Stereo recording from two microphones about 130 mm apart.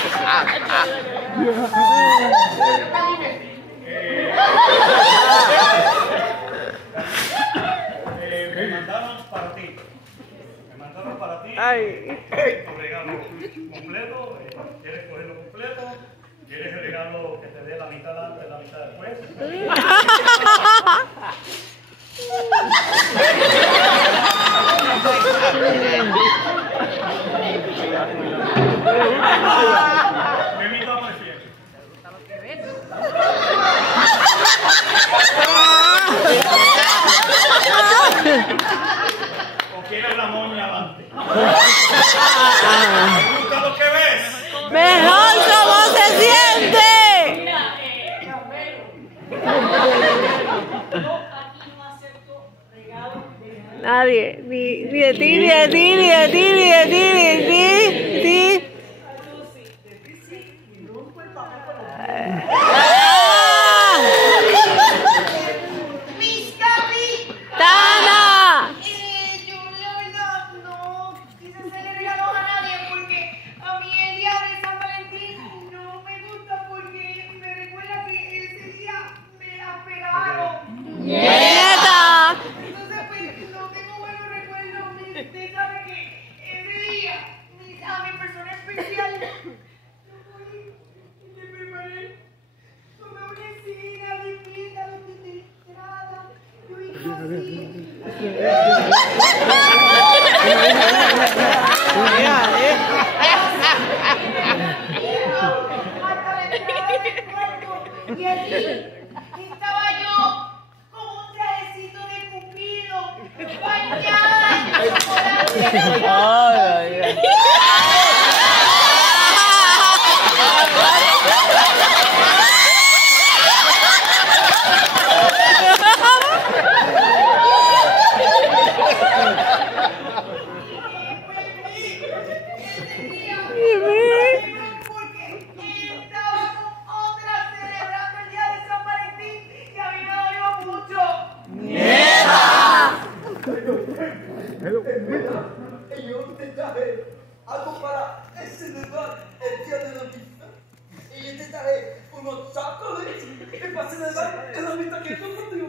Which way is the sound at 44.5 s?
5° right (ahead or behind).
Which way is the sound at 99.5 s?
Centre (ahead or behind).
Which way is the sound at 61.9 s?
Centre (ahead or behind).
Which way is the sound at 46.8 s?
15° right (ahead or behind).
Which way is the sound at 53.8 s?
5° right (ahead or behind).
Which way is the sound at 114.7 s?
5° right (ahead or behind).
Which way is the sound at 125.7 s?
5° right (ahead or behind).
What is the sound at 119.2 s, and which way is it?
Crowd, 5° right (ahead or behind).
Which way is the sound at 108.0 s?
10° right (ahead or behind).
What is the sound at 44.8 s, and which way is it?
Chatter, 15° right (ahead or behind).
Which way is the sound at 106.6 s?
5° right (ahead or behind).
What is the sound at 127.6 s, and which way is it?
Snicker, 10° right (ahead or behind).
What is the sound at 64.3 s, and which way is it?
Snicker, 10° right (ahead or behind).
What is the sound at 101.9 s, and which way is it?
Chatter, 5° right (ahead or behind).